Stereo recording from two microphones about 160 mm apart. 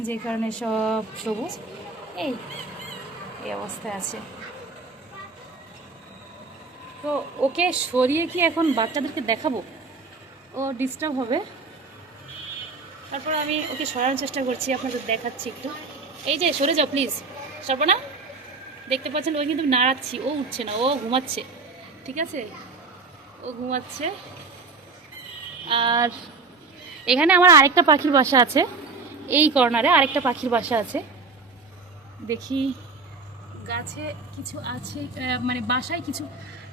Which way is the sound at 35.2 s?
90° right.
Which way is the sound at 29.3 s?
10° right (ahead or behind).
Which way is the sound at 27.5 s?
20° right (ahead or behind).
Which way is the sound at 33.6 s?
90° right.